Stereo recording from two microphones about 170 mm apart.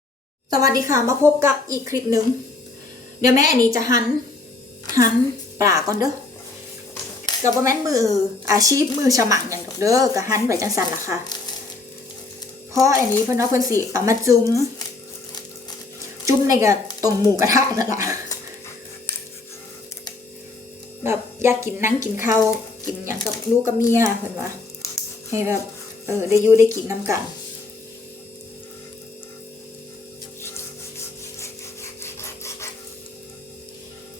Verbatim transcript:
สวัสดีค่ะมาพบกับอีกคลิปหนึ่งเดี๋ยวแม่อันนี้จะหั่นหั่นปลาก่อนเด้อกับแม่นมืออาชีพมือฉมังอย่างดอกเด้อกับหั่นไว้จังสันล่ะค่ะเพราะอันนี้เพิ่นเอาเพิ่นสิเอามาจุ่มจุ่มในกับตรงหมูกระทะนั่นแหละแบบอยากกินนั่งกินข้าวกินอย่างกับลูกกับเมียเพิ่นว่าให้แบบเออได้อยู่ได้กินน้ำกัน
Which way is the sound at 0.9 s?
15° right (ahead or behind).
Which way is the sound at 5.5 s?
20° right (ahead or behind).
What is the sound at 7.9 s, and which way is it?
A woman's voice, 20° right (ahead or behind).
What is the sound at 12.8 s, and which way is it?
A woman's voice, 20° right (ahead or behind).